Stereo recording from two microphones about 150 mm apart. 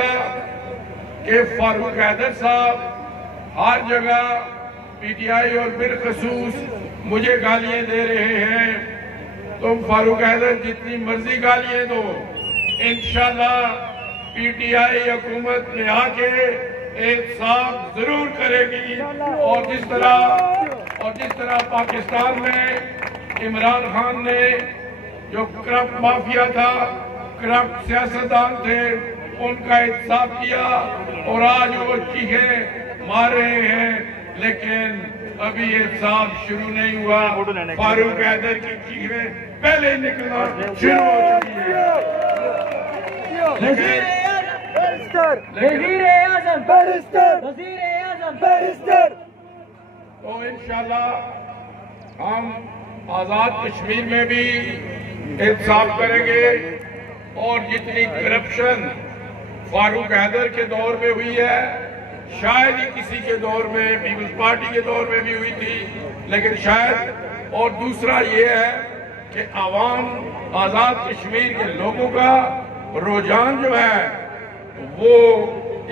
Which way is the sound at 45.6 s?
65° right (ahead or behind).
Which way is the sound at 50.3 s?
70° right (ahead or behind).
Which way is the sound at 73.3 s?
15° left (ahead or behind).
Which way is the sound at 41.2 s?
50° right (ahead or behind).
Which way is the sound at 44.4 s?
80° right.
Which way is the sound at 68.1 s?
15° left (ahead or behind).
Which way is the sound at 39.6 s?
5° left (ahead or behind).